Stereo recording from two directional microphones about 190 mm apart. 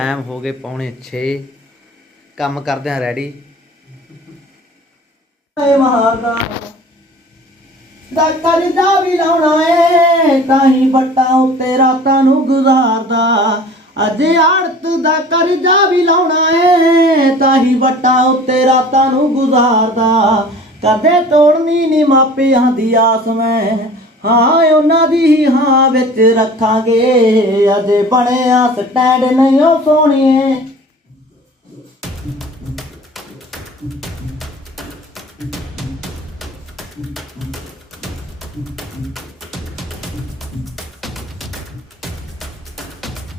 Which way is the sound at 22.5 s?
50° right (ahead or behind).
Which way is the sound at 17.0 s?
50° right (ahead or behind).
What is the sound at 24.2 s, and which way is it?
Music, 55° right (ahead or behind).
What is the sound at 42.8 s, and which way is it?
Music, centre (ahead or behind).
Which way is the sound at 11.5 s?
50° right (ahead or behind).